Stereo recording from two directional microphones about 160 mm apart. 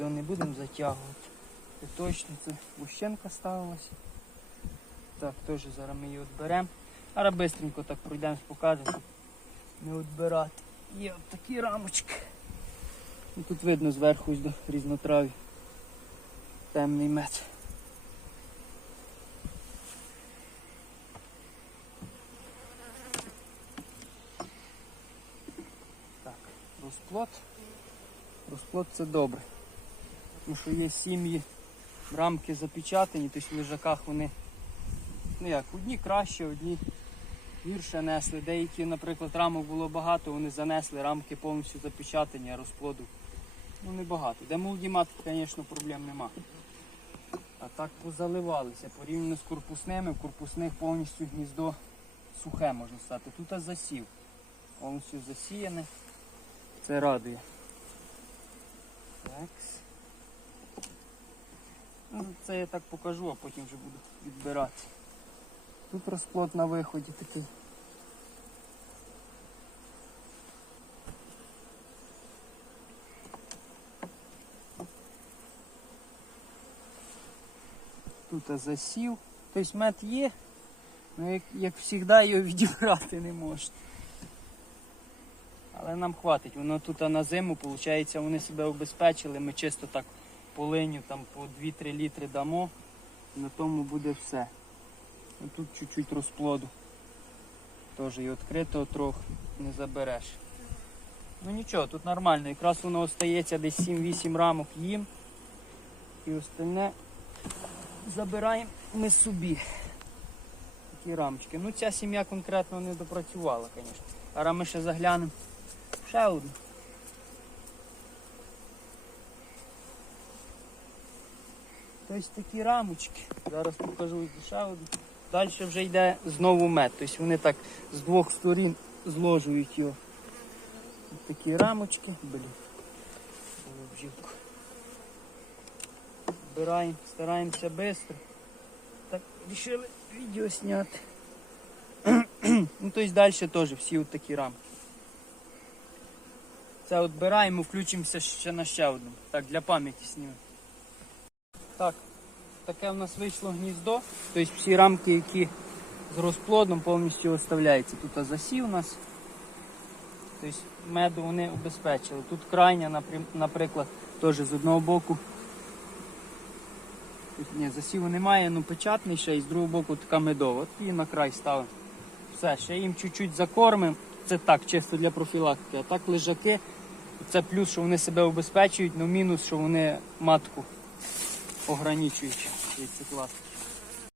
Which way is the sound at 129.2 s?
40° right (ahead or behind).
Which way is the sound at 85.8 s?
10° left (ahead or behind).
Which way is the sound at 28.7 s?
20° right (ahead or behind).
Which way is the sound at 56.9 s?
15° right (ahead or behind).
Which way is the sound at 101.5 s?
10° left (ahead or behind).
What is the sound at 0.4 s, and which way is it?
Speech, centre (ahead or behind).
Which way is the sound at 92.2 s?
5° right (ahead or behind).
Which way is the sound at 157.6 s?
25° right (ahead or behind).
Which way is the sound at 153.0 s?
5° left (ahead or behind).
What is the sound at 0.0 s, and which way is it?
Sizzle, centre (ahead or behind).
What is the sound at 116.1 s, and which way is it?
Speech, centre (ahead or behind).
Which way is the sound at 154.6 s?
15° right (ahead or behind).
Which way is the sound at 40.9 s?
Centre (ahead or behind).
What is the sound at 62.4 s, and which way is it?
Speech, 15° left (ahead or behind).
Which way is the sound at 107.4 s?
10° left (ahead or behind).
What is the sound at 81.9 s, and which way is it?
Speech, 20° right (ahead or behind).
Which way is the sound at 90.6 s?
5° left (ahead or behind).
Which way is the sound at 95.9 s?
10° right (ahead or behind).